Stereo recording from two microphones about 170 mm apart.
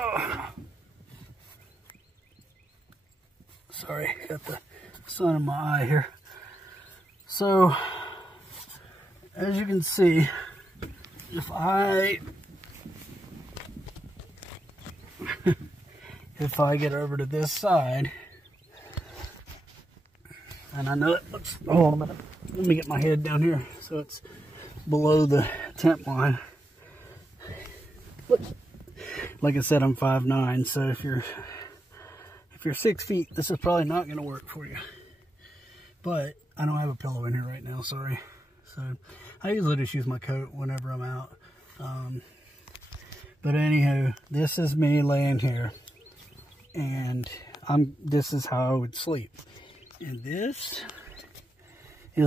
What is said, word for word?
Oh. Sorry, got the sun in my eye here. So, as you can see, if I if I get over to this side, and I know it looks, hold on a minute, let me get my head down here so it's below the tent line. Look, like I said, I'm five nine, so if you're if you're six feet, this is probably not going to work for you. But I don't have a pillow in here right now, sorry. So I usually just use my coat whenever I'm out. Um, but anyhow, this is me laying here, and I'm this is how I would sleep. And this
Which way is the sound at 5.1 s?
5° left (ahead or behind).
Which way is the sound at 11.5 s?
20° left (ahead or behind).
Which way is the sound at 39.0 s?
10° left (ahead or behind).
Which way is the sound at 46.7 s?
15° left (ahead or behind).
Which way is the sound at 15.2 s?
5° right (ahead or behind).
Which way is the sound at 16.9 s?
10° right (ahead or behind).